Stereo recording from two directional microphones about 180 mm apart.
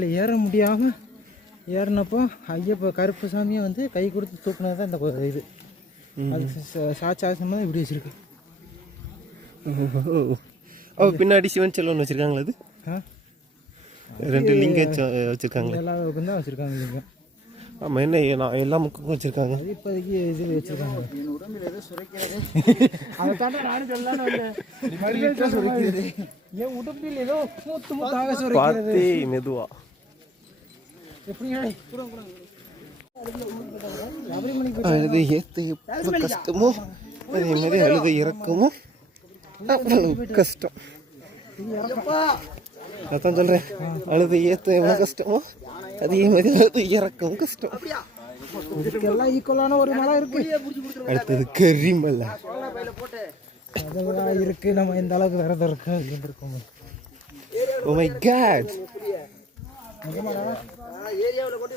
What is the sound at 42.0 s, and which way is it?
Speech, 30° left (ahead or behind).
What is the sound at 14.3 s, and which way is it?
A man's voice, 35° right (ahead or behind).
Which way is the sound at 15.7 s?
70° left (ahead or behind).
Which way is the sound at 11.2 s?
40° right (ahead or behind).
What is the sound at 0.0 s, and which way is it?
Speech, 55° left (ahead or behind).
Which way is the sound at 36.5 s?
40° right (ahead or behind).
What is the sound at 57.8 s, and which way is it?
Speech, 40° right (ahead or behind).